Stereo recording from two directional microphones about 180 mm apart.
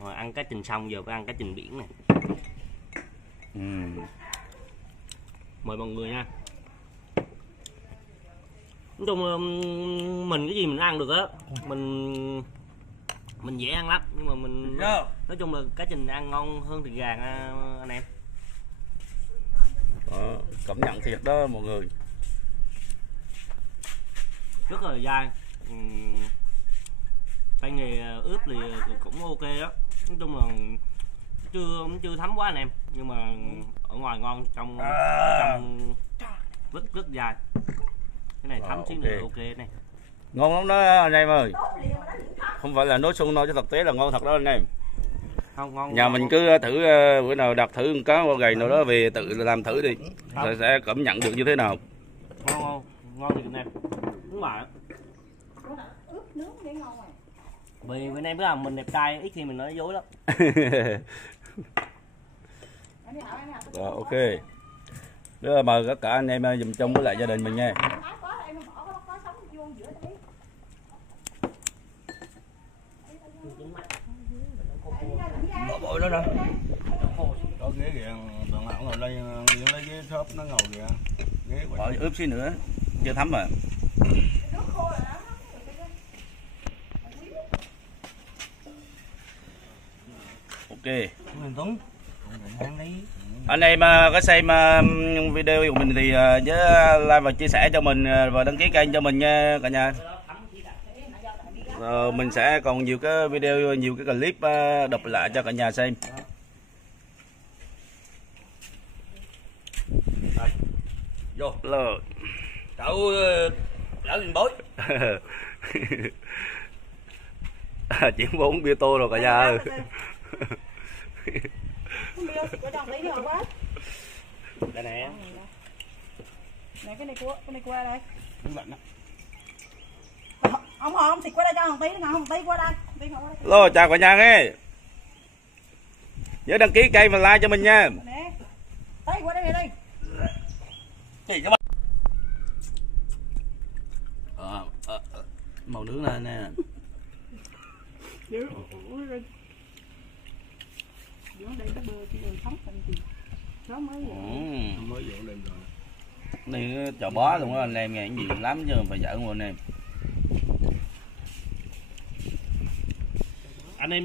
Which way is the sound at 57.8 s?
35° left (ahead or behind).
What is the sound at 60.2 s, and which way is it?
Speech, 10° left (ahead or behind).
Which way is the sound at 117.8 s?
10° left (ahead or behind).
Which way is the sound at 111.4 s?
10° left (ahead or behind).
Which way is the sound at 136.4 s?
5° right (ahead or behind).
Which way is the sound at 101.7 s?
Centre (ahead or behind).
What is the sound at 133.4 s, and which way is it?
A man's voice, 5° right (ahead or behind).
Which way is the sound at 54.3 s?
30° left (ahead or behind).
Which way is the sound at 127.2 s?
30° right (ahead or behind).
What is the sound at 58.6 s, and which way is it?
Speech, 25° left (ahead or behind).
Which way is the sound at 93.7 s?
Centre (ahead or behind).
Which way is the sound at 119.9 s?
10° left (ahead or behind).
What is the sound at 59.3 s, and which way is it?
Speech, 35° left (ahead or behind).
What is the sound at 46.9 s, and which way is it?
A man's voice, 5° left (ahead or behind).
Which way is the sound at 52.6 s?
30° left (ahead or behind).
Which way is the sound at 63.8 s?
10° left (ahead or behind).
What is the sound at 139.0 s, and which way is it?
A man's voice, 20° right (ahead or behind).